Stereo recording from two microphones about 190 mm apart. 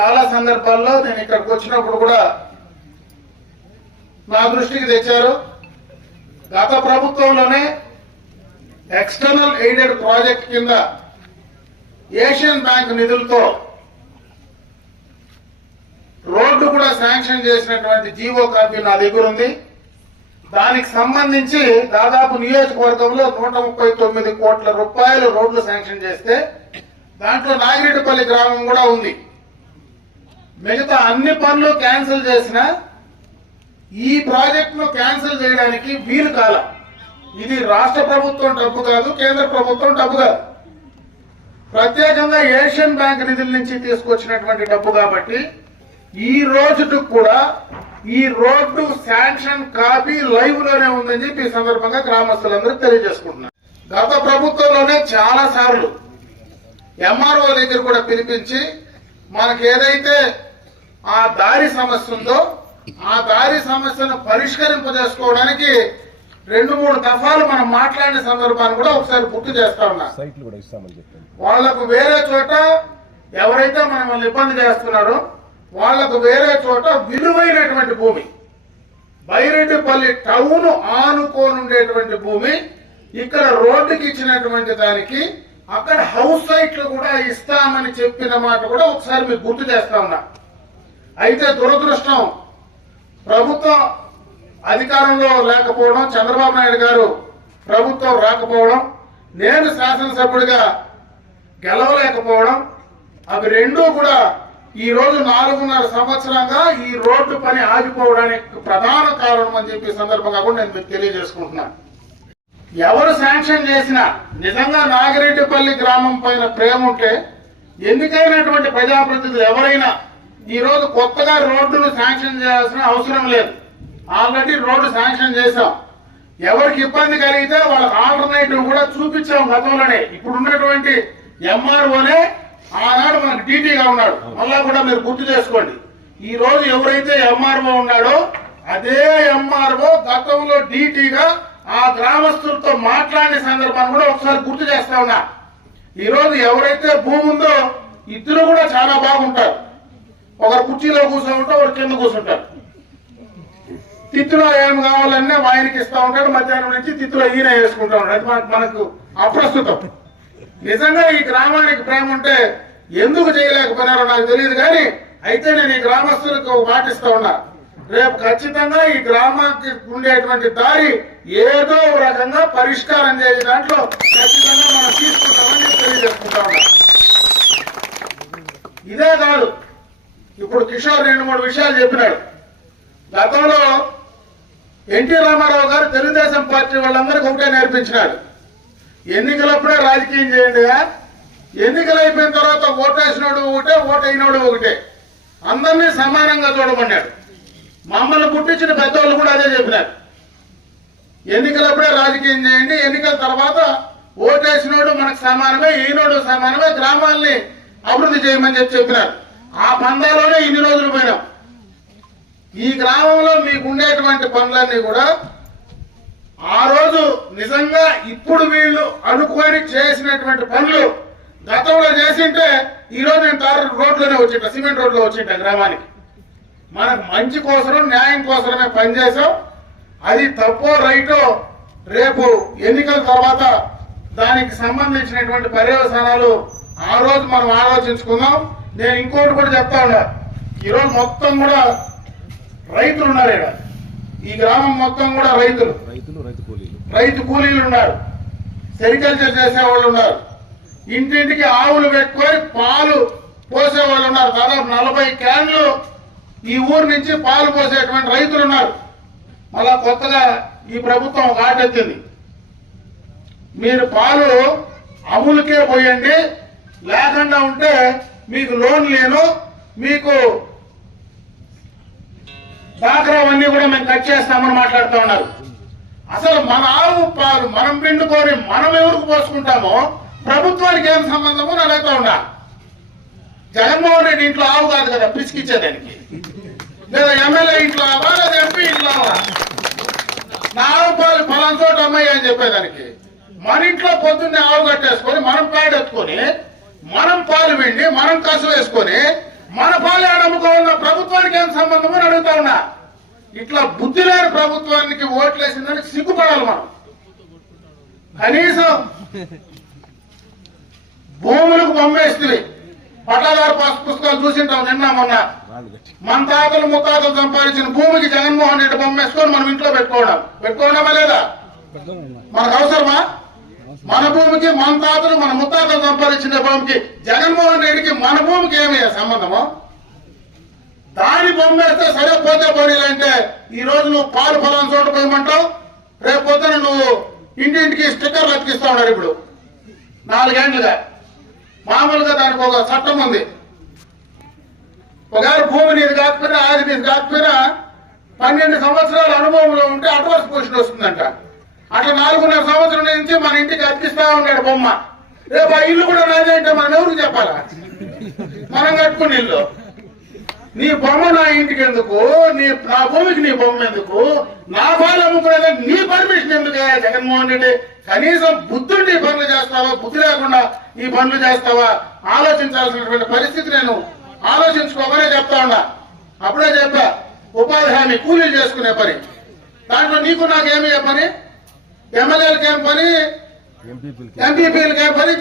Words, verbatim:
చాలా సందర్భాల్లో నేను ఇక్కడికి వచ్చినప్పుడు కూడా నా దృష్టికి తెచ్చారు. గత ప్రభుత్వంలోనే ఎక్స్టర్నల్ ఎయిడెడ్ ప్రాజెక్ట్ కింద ఏషియన్ బ్యాంక్ నిధులతో రోడ్డు కూడా శాంక్షన్ చేసినటువంటి జీవో కాపీ నా దగ్గర ఉంది. దానికి సంబంధించి దాదాపు నియోజకవర్గంలో నూట ముప్పై తొమ్మిది కోట్ల రూపాయలు రోడ్లు శాంక్షన్ చేస్తే దాంట్లో నాగిరెడ్డిపల్లి గ్రామం కూడా ఉంది. మిగతా అన్ని పనులు క్యాన్సిల్ చేసిన ఈ ప్రాజెక్టును క్యాన్సిల్ చేయడానికి వీలు కాల. ఇది రాష్ట్ర ప్రభుత్వం డబ్బు కాదు, కేంద్ర ప్రభుత్వం డబ్బు కాదు, ప్రత్యేకంగా ఏషియన్ బ్యాంక్ నిధుల నుంచి తీసుకొచ్చినటువంటి డబ్బు కాబట్టి ఈ రోజుకు కూడా ఈ రోడ్డు శాంక్షన్ కాపీ లైవ్ లోనే ఉందని చెప్పి ఈ సందర్భంగా గ్రామస్తులందరూ తెలియజేసుకుంటున్నారు. గత ప్రభుత్వంలోనే చాలా సార్లు ఎంఆర్ఓ దగ్గర కూడా పిలిపించి మనకు ఏదైతే ఆ దారి సమస్య ఉందో ఆ దారి సమస్యను పరిష్కరింపజేసుకోవడానికి రెండు మూడు దఫాలు మనం మాట్లాడిన సందర్భాన్ని కూడా ఒకసారి గుర్తు చేస్తా ఉన్నా. వాళ్లకు వేరే చోట ఎవరైతే మనల్ని ఇబ్బంది చేస్తున్నారో వాళ్లకు వేరే చోట విలువైనటువంటి భూమి, బైరెడ్డిపల్లి టౌన్ ఆనుకోనుండేటువంటి భూమి ఇక్కడ రోడ్డుకి ఇచ్చినటువంటి దానికి అక్కడ హౌస్ సైట్లు కూడా ఇస్తామని చెప్పిన మాట కూడా ఒకసారి మీకు గుర్తు చేస్తా ఉన్నా. అయితే దురదృష్టం ప్రభుత్వం అధికారంలో లేకపోవడం, చంద్రబాబు నాయుడు గారు ప్రభుత్వం రాకపోవడం, నేను శాసనసభ్యుడిగా గెలవలేకపోవడం, అవి రెండూ కూడా ఈ రోజు నాలుగున్నర సంవత్సరంగా ఈ రోడ్డు పని ఆగిపోవడానికి ప్రధాన కారణం అని చెప్పి సందర్భంగా కూడా నేను మీకు తెలియజేసుకుంటున్నాను. ఎవరు శాంక్షన్ చేసినా నిజంగా నాగిరెడ్డిపల్లి గ్రామం పైన ప్రేమ ఉంటే ఎన్నికైనటువంటి ప్రజాప్రతినిధులు ఎవరైనా ఈ రోజు కొత్తగా రోడ్డును శాంక్షన్ చేయాల్సిన అవసరం లేదు. ఆల్రెడీ రోడ్డు శాంక్షన్ చేశాం. ఎవరికి ఇబ్బంది కలిగితే వాళ్ళకి ఆల్టర్నేటివ్ కూడా చూపించాం గతంలోనే. ఇప్పుడు ఉన్నటువంటి ఎంఆర్ఓనే ఆనాడు మనకు డీటీగా ఉన్నాడు, మళ్ళా కూడా మీరు గుర్తు చేసుకోండి. ఈ రోజు ఎవరైతే ఎంఆర్ఓ ఉన్నాడో అదే ఎంఆర్ఓ గతంలో డీటీగా ఆ గ్రామస్తులతో మాట్లాడిన సందర్భాన్ని కూడా ఒకసారి గుర్తు చేస్తా ఉన్నా. ఈ రోజు ఎవరైతే భూమి ఉందో ఇద్దరు కూడా చాలా బాగుంటారు. ఒకరు కుర్చీలో కూర్చోంటారు, ఒకరు కింద కూర్చుంటారు. తిత్తులో ఏం కావాలన్నా ఆయనకి ఇస్తా ఉంటాడు, మధ్యాహ్నం నుంచి తిత్తులో ఈయన వేసుకుంటా ఉంటాడు. అది మనకు అప్రస్తుతం. నిజంగా ఈ గ్రామానికి ప్రేమ ఉంటే ఎందుకు చేయలేకపోయినారో నాకు తెలియదు. కానీ అయితే నేను ఈ గ్రామస్తులకు పాటిస్తా ఉన్నా, రేపు ఖచ్చితంగా ఈ గ్రామానికి ఉండేటువంటి దారి ఏదో రకంగా పరిష్కారం చేసే దాంట్లో ఖచ్చితంగా మనం తీసుకుంటామని తెలియజేసుకుంటా ఉన్నా. ఇదే కాదు, ఇప్పుడు కిషోర్ రెండు మూడు విషయాలు చెప్పినాడు. గతంలో ఎన్టీ రామారావు గారు తెలుగుదేశం పార్టీ వాళ్ళందరికీ ఒకటే నేర్పించినాడు, ఎన్నికలప్పుడే రాజకీయం చేయండి, ఎన్నికలు అయిపోయిన తర్వాత ఓటేసినోడు ఒకటే, ఓటు అయినోడు ఒకటే, అందరినీ సమానంగా చూడమన్నాడు. మమ్మల్ని పుట్టించిన పెద్దవాళ్ళు కూడా అదే చెప్పినారు. ఎన్నికలప్పుడే రాజకీయం చేయండి, ఎన్నికల తర్వాత ఓటేసినోడు మనకు సమానమే, ఈనోడు సమానమే, గ్రామాల్ని అభివృద్ధి చేయమని చెప్పి చెప్పినారు. ఆ పందాలోనే ఇన్ని రోజులు పోయినాం. ఈ గ్రామంలో మీకు ఉండేటువంటి పనులన్నీ కూడా ఆ రోజు నిజంగా ఇప్పుడు వీళ్ళు అనుకొని చేసినటువంటి పనులు గతంలో చేసింటే ఈ రోజు నేను తారు రోడ్లోనే వచ్చింటా, సిమెంట్ రోడ్లో వచ్చింటా. గ్రామానికి మనకు మంచి కోసరం న్యాయం కోసమే పనిచేసాం. అది తప్పో రైటో రేపు ఎన్నికల తర్వాత దానికి సంబంధించినటువంటి పర్యవసానాలు ఆ రోజు మనం ఆలోచించుకుందాం. నేను ఇంకోటి కూడా చెప్తా ఉన్నా, ఈరోజు మొత్తం కూడా రైతులు ఉన్నారు. ఇక్కడ ఈ గ్రామం మొత్తం కూడా రైతులు రైతు కూలీలు ఉన్నారు, సెరికల్చర్ చేసేవాళ్ళు ఉన్నారు, ఇంటింటికి ఆవులు పెట్టుకొని పాలు పోసేవాళ్ళు ఉన్నారు. దాదాపు నలభై క్యాన్లు ఈ ఊరు నుంచి పాలు పోసేటువంటి రైతులు ఉన్నారు. మళ్ళా కొత్తగా ఈ ప్రభుత్వం కాటెత్తింది, మీరు పాలు అమూలుకే పోయండి, లేకుండా ఉంటే మీకు లోన్ లేను, మీకు డాక్రా అవన్నీ కూడా మేము కట్ చేస్తామని మాట్లాడుతూ ఉన్నారు. అసలు మన ఆవు పాలు మనం పిండుకొని మనం ఎవరికి పోసుకుంటామో ప్రభుత్వానికి ఏం సంబంధమో నేను అడుగుతా ఉన్నా. జగన్మోహన్ రెడ్డి ఇంట్లో ఆవు కాదు కదా పిసికిచ్చేదానికి, లేదా ఎమ్మెల్యే ఇంట్లో ఆవా లేదా ఎంపీ ఇంట్లో ఆవా, నా ఆవు పాలు ఫలానా చోట అమ్మాయి అని చెప్పేదానికి. మన ఇంట్లో పొద్దున్నే ఆవు కట్టేసుకొని మనం పేడెత్తుకొని మనం పాలు పిండి మనం కసు వేసుకొని మన పాలు అమ్ముకోవాలన్న ప్రభుత్వానికి ఏం సంబంధమో అని అడుగుతా ఉన్నా. ఇట్లా బుద్ధి లేని ప్రభుత్వానికి ఓట్లేసిందని సిగ్గుపడాలి మనం. కనీసం భూములకు బొమ్మేస్తుంది, పట్టాదారు పుస్తకాలు చూసింటాం నిన్న మొన్న. మన తాతలు ముత్తాతలు సంపాదించిన భూమికి జగన్మోహన్ రెడ్డి బొమ్మేసుకొని మనం ఇంట్లో పెట్టుకోవడం పెట్టుకోవడమా లేదా? మనకు అవసరమా? మన భూమికి మన తాతలు మన ముత్తాతలు సంపాదించిన భూమికి జగన్మోహన్ రెడ్డికి మన భూమికి ఏమయ్యా సంబంధమో? దాని బొమ్మేస్తే సరే పోతే పోనీలంటే ఈ రోజు నువ్వు పాలు ఫలాన్ని చోట పోయమంటావు, రేపు పొద్దున నువ్వు ఇంటింటికి స్టిక్కర్లు అతికిస్తా ఉన్నారు. ఇప్పుడు నాలుగేండ్లుగా మామూలుగా దానికి ఒక చట్టం ఉంది, ఒకవేళ భూమి నీది కాకపోయినా ఆది నీది కాకపోయినా పన్నెండు సంవత్సరాల అనుభవంలో ఉంటే అడ్వాన్స్ పొజిషన్ వస్తుందంట. అట్లా నాలుగున్నర సంవత్సరం నుంచి మన ఇంటికి అతికిస్తా ఉన్నాడు బొమ్మ. రేపు ఆ ఇల్లు కూడా నాదే అంటే మనం ఎవరికి చెప్పాలా? మనం కట్టుకుని ఇల్లు. నీ బొమ్మ నా ఇంటికి ఎందుకు, నీ నా భూమికి నీ బొమ్మ ఎందుకు, నా పాలు అమ్ముకునేది నీ పర్మిషన్ ఎందుకు? జగన్మోహన్ రెడ్డి కనీసం బుద్ధుండి ఈ పనులు చేస్తావా, బుద్ధి లేకుండా ఈ పనులు చేస్తావా? ఆలోచించాల్సినటువంటి పరిస్థితి నేను ఆలోచించుకోమనే చెప్తా ఉన్నా. అప్పుడే చెప్పా, ఉపాధి హామీ కూలీలు చేసుకునే పని, దాంట్లో నీకు నాకేమి పని, ఎమ్మెల్యేలకి ఏం పని, ఎంపీపీలకి ఏం పని,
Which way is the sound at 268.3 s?
60° right (ahead or behind).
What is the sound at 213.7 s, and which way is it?
Speech, 60° right (ahead or behind).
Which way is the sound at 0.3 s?
55° right (ahead or behind).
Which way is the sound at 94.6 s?
55° right (ahead or behind).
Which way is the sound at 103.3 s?
55° right (ahead or behind).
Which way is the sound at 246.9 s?
55° right (ahead or behind).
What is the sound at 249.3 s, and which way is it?
A man's voice, 60° right (ahead or behind).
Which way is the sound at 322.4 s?
60° right (ahead or behind).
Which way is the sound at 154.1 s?
55° right (ahead or behind).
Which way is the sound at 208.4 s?
60° right (ahead or behind).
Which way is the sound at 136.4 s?
55° right (ahead or behind).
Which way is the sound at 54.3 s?
60° right (ahead or behind).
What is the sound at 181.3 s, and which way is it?
A man's voice, 60° right (ahead or behind).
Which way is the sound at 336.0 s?
60° right (ahead or behind).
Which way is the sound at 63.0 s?
60° right (ahead or behind).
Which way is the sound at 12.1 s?
55° right (ahead or behind).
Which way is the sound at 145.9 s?
55° right (ahead or behind).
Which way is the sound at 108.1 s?
55° right (ahead or behind).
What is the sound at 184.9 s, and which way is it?
A man's voice, 60° right (ahead or behind).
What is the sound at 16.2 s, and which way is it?
A man's voice, 55° right (ahead or behind).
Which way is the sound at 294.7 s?
55° right (ahead or behind).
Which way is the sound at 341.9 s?
60° right (ahead or behind).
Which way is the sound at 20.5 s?
50° right (ahead or behind).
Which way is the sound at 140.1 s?
55° right (ahead or behind).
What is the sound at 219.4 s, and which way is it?
Speech, 65° right (ahead or behind).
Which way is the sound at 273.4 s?
55° right (ahead or behind).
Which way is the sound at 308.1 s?
55° right (ahead or behind).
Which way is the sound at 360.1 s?
60° right (ahead or behind).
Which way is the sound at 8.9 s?
55° right (ahead or behind).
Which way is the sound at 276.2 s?
55° right (ahead or behind).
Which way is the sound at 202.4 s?
60° right (ahead or behind).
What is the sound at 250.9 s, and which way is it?
A man's voice, 55° right (ahead or behind).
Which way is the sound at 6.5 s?
55° right (ahead or behind).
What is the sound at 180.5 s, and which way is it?
A man's voice, 60° right (ahead or behind).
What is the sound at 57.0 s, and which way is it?
A man's voice, 60° right (ahead or behind).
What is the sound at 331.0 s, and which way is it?
A man's voice, 60° right (ahead or behind).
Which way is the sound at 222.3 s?
60° right (ahead or behind).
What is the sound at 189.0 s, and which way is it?
A man's voice, 55° right (ahead or behind).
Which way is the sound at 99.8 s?
65° right (ahead or behind).